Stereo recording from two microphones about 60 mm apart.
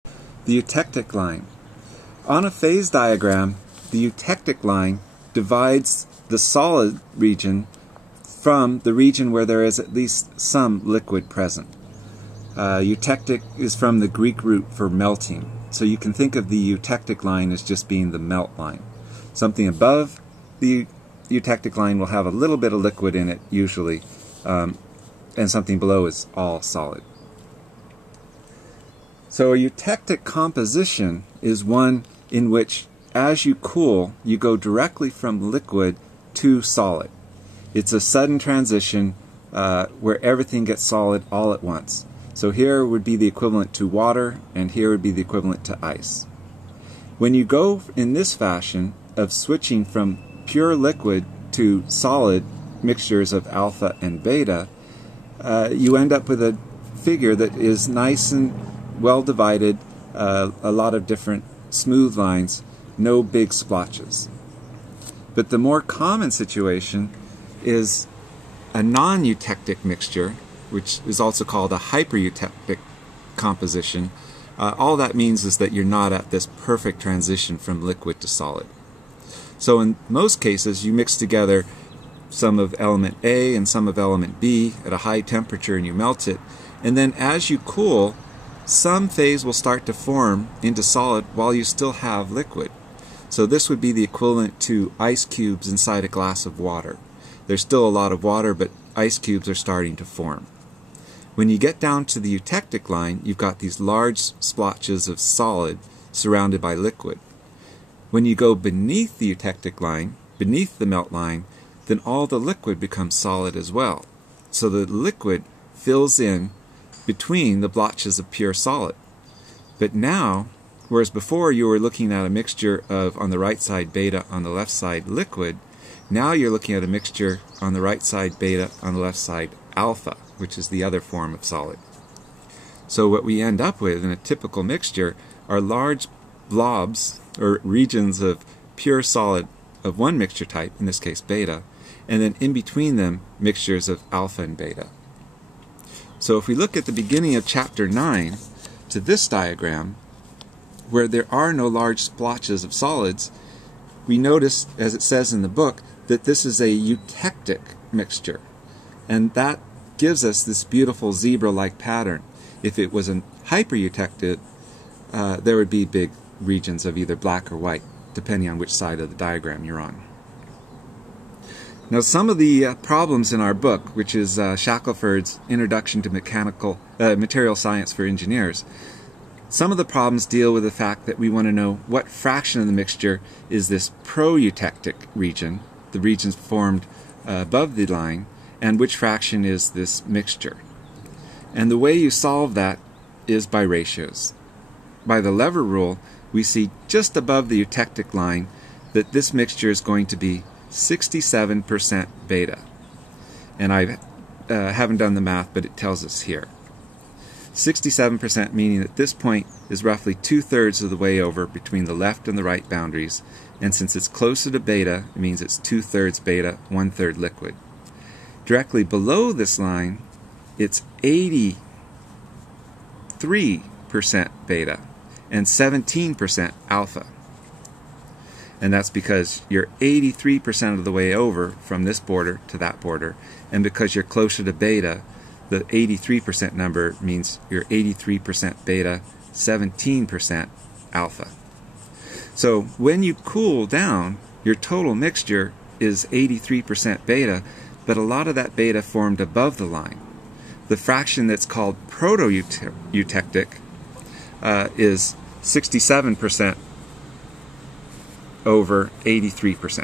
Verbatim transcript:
The eutectic line. On a phase diagram, the eutectic line divides the solid region from the region where there is at least some liquid present. Uh, eutectic is from the Greek root for melting. So you can think of the eutectic line as just being the melt line. Something above the eutectic line will have a little bit of liquid in it, usually, um, and something below is all solid. So a eutectic composition is one in which, as you cool, you go directly from liquid to solid. It's a sudden transition uh, where everything gets solid all at once. So here would be the equivalent to water, and here would be the equivalent to ice. When you go in this fashion of switching from pure liquid to solid mixtures of alpha and beta, uh, you end up with a figure that is nice and well divided, uh, a lot of different smooth lines, no big splotches. But the more common situation is a non-eutectic mixture, which is also called a hypereutectic composition. Uh, all that means is that you're not at this perfect transition from liquid to solid. So in most cases, you mix together some of element A and some of element B at a high temperature and you melt it. And then as you cool, some phase will start to form into solid while you still have liquid. So this would be the equivalent to ice cubes inside a glass of water. There's still a lot of water, but ice cubes are starting to form. When you get down to the eutectic line, you've got these large splotches of solid surrounded by liquid. When you go beneath the eutectic line, beneath the melt line, then all the liquid becomes solid as well. So the liquid fills in between the blotches of pure solid. But now, whereas before you were looking at a mixture of, on the right side, beta, on the left side, liquid, now you're looking at a mixture on the right side, beta, on the left side, alpha, which is the other form of solid. So what we end up with in a typical mixture are large blobs or regions of pure solid of one mixture type, in this case beta, and then in between them mixtures of alpha and beta. So if we look at the beginning of chapter nine to this diagram, where there are no large splotches of solids, we notice, as it says in the book, that this is a eutectic mixture. And that gives us this beautiful zebra-like pattern. If it was a hypereutectic, uh, there would be big regions of either black or white, depending on which side of the diagram you're on. Now, some of the uh, problems in our book, which is uh, Shackelford's Introduction to Mechanical uh, Material Science for Engineers, some of the problems deal with the fact that we want to know what fraction of the mixture is this pro-eutectic region, the regions formed uh, above the line, and which fraction is this mixture. And the way you solve that is by ratios. By the lever rule, we see just above the eutectic line that this mixture is going to be sixty-seven percent beta. And I uh, haven't done the math, but it tells us here. sixty-seven percent meaning that this point is roughly two-thirds of the way over between the left and the right boundaries, and since it's closer to beta, it means it's two-thirds beta, one-third liquid. Directly below this line, it's eighty-three percent beta and seventeen percent alpha. And that's because you're eighty-three percent of the way over from this border to that border, and because you're closer to beta, the eighty-three percent number means you're eighty-three percent beta, seventeen percent alpha. So when you cool down, your total mixture is eighty-three percent beta, but a lot of that beta formed above the line. The fraction that's called proto-eutectic uh, is sixty-seven percent over eighty-three percent.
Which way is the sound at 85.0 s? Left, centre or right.
Right.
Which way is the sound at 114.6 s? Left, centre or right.
Right.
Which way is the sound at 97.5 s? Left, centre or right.
Right.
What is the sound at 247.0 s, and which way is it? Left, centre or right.
Speech, right.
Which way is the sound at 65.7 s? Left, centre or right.
Right.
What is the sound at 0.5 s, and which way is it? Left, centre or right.
Speech, right.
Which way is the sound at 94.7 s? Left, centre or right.
Right.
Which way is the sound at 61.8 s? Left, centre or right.
Right.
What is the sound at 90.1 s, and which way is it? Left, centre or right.
Speech, right.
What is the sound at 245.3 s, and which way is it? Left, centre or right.
Speech, right.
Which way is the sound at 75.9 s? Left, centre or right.
Right.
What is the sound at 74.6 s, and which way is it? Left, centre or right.
A man's voice, right.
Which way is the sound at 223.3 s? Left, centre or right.
Right.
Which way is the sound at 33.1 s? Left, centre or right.
Right.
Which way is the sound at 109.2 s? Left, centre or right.
Right.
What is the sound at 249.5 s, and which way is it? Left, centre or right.
Speech, right.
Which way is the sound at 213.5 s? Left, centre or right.
Right.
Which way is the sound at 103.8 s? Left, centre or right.
Right.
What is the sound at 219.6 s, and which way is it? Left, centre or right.
Speech, right.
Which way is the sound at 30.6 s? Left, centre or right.
Right.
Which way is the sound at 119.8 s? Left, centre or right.
Right.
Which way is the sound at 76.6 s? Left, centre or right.
Right.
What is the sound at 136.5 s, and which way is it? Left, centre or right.
Speech, right.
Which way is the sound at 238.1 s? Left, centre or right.
Centre.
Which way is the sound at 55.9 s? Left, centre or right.
Right.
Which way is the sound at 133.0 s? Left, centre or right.
Right.